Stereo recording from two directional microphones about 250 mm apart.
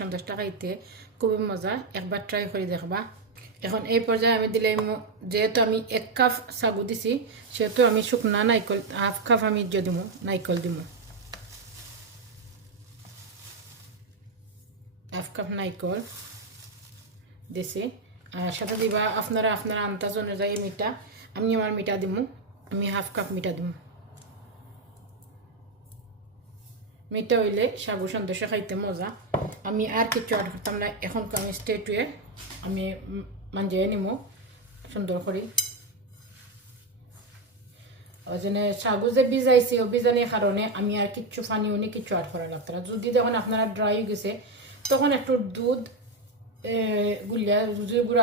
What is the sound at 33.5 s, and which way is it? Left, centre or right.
A woman's voice, right.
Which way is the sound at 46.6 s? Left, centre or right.
Right.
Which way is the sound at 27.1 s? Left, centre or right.
Right.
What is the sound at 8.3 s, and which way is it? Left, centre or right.
A woman's voice, right.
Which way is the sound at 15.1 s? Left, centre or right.
Right.